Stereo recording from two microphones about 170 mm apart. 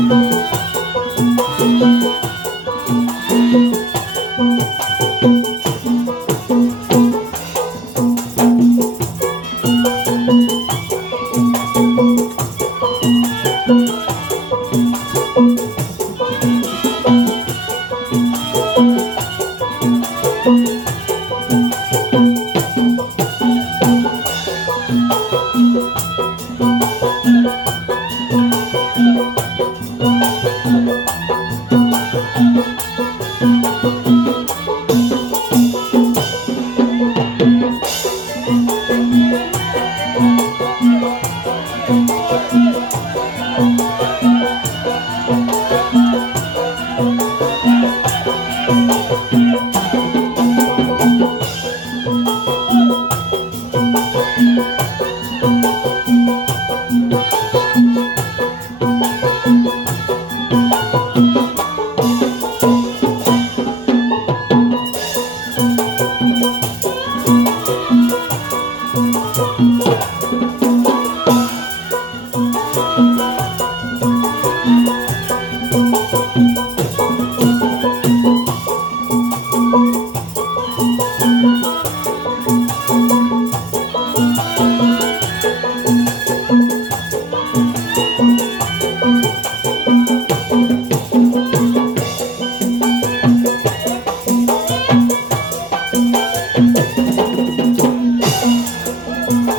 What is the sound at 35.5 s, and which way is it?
Music, 35° left (ahead or behind).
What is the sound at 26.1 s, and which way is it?
Music, 35° left (ahead or behind).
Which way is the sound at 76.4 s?
40° left (ahead or behind).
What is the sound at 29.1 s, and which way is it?
Music, 35° left (ahead or behind).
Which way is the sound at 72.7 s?
30° left (ahead or behind).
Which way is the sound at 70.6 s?
35° left (ahead or behind).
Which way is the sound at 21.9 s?
35° left (ahead or behind).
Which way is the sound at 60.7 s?
30° left (ahead or behind).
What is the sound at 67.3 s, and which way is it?
Music, 35° left (ahead or behind).